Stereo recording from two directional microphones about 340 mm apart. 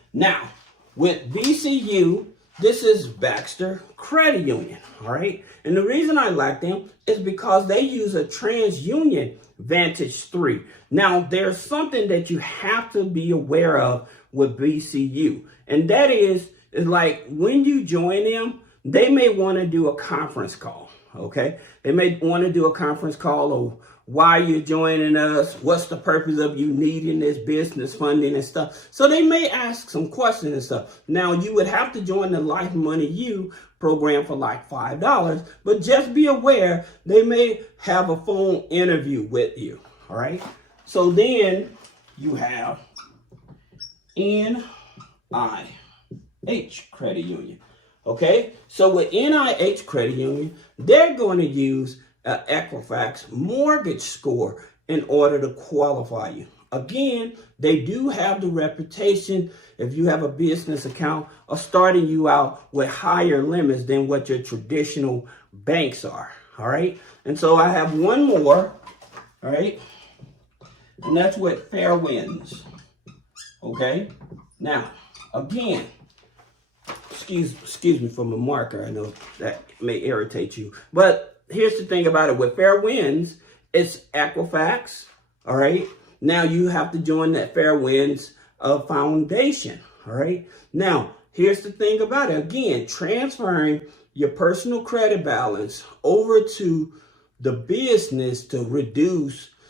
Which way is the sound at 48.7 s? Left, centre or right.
Centre.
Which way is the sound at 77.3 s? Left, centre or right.
Centre.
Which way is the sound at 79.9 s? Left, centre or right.
Centre.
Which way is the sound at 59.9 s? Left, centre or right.
Centre.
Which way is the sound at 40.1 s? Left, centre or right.
Centre.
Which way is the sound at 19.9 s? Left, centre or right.
Centre.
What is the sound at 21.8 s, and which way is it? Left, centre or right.
Speech, centre.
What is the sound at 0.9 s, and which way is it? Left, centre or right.
Speech, centre.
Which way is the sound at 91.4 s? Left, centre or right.
Centre.